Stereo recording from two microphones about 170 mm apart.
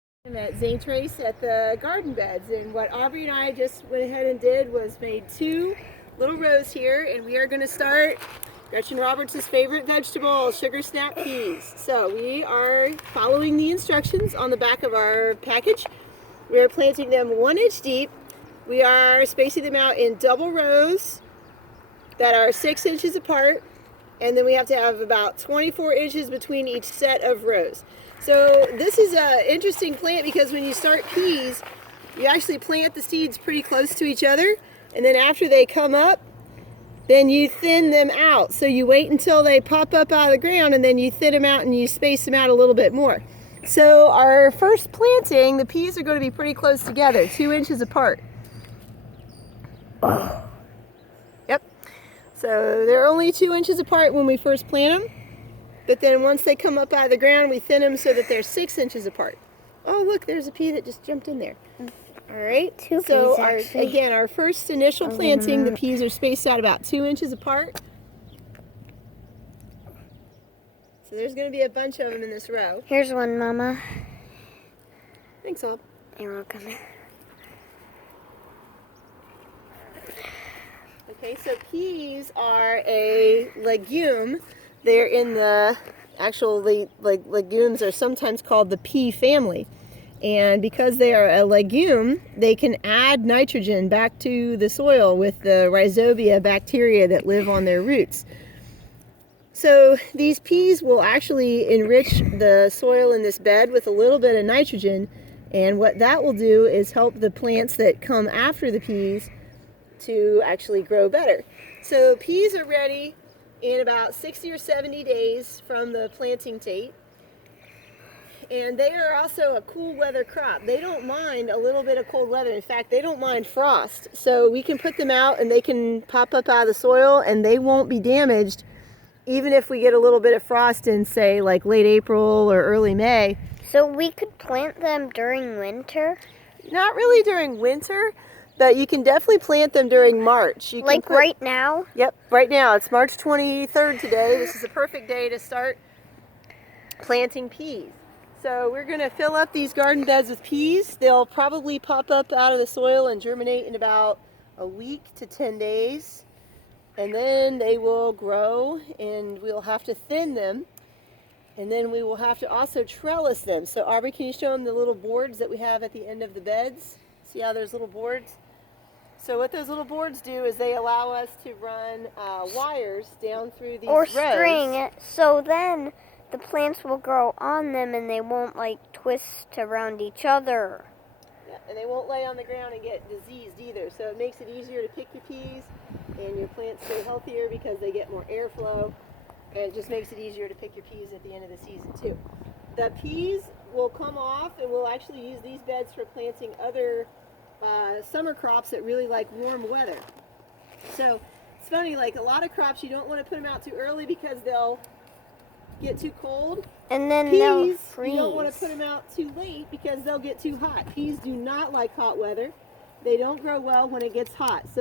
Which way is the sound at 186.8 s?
5° right (ahead or behind).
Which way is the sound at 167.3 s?
25° right (ahead or behind).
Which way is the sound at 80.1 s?
Centre (ahead or behind).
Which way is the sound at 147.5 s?
Centre (ahead or behind).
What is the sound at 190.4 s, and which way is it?
Speech, 25° left (ahead or behind).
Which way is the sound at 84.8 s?
40° right (ahead or behind).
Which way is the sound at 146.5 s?
Centre (ahead or behind).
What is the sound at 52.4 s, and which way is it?
Speech, 15° right (ahead or behind).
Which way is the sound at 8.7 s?
40° right (ahead or behind).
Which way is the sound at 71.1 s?
50° right (ahead or behind).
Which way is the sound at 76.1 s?
10° left (ahead or behind).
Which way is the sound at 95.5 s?
60° right (ahead or behind).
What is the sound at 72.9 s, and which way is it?
Speech, 5° left (ahead or behind).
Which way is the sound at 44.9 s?
10° left (ahead or behind).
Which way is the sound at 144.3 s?
5° left (ahead or behind).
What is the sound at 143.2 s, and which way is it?
Speech, 15° right (ahead or behind).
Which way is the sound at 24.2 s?
45° right (ahead or behind).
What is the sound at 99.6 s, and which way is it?
Speech, 55° right (ahead or behind).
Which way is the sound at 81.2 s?
45° right (ahead or behind).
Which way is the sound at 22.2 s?
40° right (ahead or behind).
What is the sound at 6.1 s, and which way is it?
Speech, 55° right (ahead or behind).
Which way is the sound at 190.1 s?
5° left (ahead or behind).